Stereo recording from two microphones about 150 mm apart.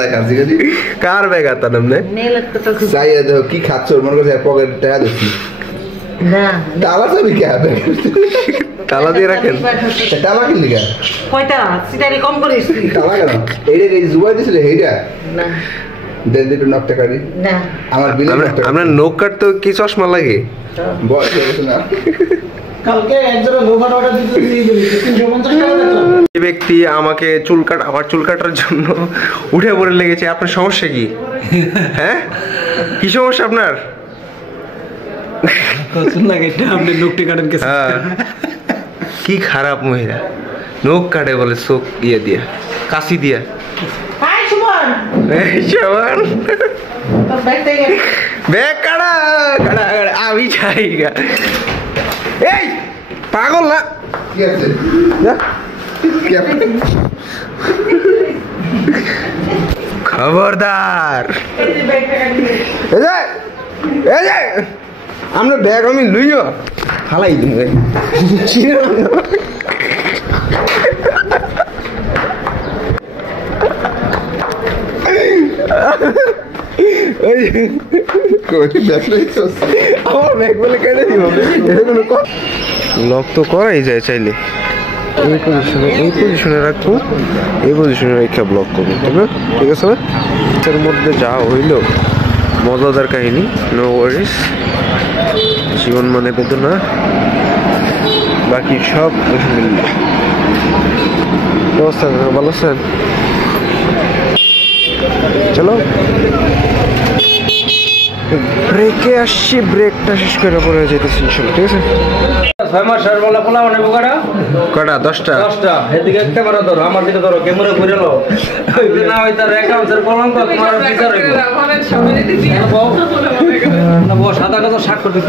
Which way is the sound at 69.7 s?
10° right (ahead or behind).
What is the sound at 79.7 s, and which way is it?
Speech, 35° right (ahead or behind).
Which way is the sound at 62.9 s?
20° left (ahead or behind).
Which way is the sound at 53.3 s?
Centre (ahead or behind).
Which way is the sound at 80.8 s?
30° right (ahead or behind).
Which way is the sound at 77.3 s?
70° right (ahead or behind).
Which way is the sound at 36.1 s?
45° left (ahead or behind).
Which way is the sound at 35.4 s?
10° left (ahead or behind).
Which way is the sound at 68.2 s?
35° right (ahead or behind).